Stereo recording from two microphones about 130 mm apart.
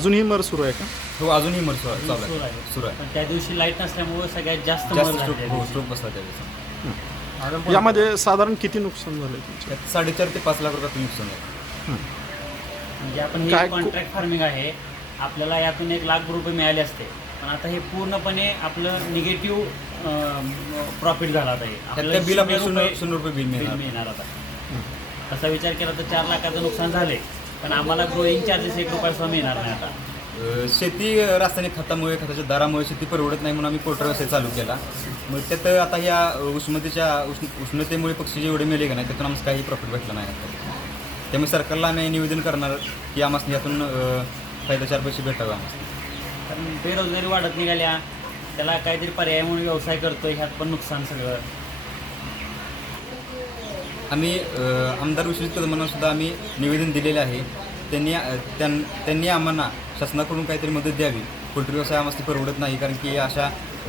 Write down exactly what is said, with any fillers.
अजूनही मर सुरू आहे का? हो, अजूनही मर सुरू आहे सुरू आहे सुरू आहे त्या दिवशी लाईट नसल्यामुळे सगळ्यात जास्त स्ट्रोक बसला त्या दिवशी. यामध्ये साधारण किती नुकसान झालं? साडेचार ते पाच लाख रुपयाचं नुकसान झालं. म्हणजे आपण हे कॉन्ट्रॅक्ट फार्मिंग आहे, आपल्याला यातून एक लाख रुपये मिळाले असते, पण आता हे पूर्णपणे आपलं निगेटिव्ह प्रॉफिट झाला आता. आपल्याला बिल आपल्याला शून्य रुपये बिल मिळणार आता. तसा विचार केला तर चार लाखाचं नुकसान झाले, पण आम्हाला ग्रोईंग चार्जेस एक रुपयासुद्धा मिळणार नाही आता. शेती रासायनिक खतामुळे खताच्या दरामुळे शेती परवडत नाही म्हणून आम्ही पोल्ट्री व्यवसाय चालू केला. मग त्यात आता या उष्णतेच्या उष्ण उष्णतेमुळे पक्षी जेवढे मेले का नाही त्यातून आम्हाला काही प्रॉफिट भेटलं नाही. त्यामुळे सरकारला आम्ही निवेदन करणार की आम्हाला यातून फायदा चार पैसे भेटावा. कारण बेरोजगारी वाढत निघाल्या, त्याला काहीतरी पर्याय म्हणून व्यवसाय करतोय, ह्यात पण नुकसान सगळं. आम्ही आमदार विश्वजित कदमांना सुद्धा आम्ही निवेदन दिलेले आहे. त्यांनी त्यांनी आम्हाला शासनाकडून काहीतरी मदत द्यावी. पोल्ट्री व्यवसाय आम्हाला परवडत नाही, कारण की अशा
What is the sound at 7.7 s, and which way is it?
A man's voice, centre (ahead or behind).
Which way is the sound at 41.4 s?
10° left (ahead or behind).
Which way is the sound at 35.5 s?
10° left (ahead or behind).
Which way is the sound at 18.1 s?
15° left (ahead or behind).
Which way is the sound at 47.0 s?
20° left (ahead or behind).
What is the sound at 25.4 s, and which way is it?
Speech, 15° left (ahead or behind).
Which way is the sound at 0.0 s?
Centre (ahead or behind).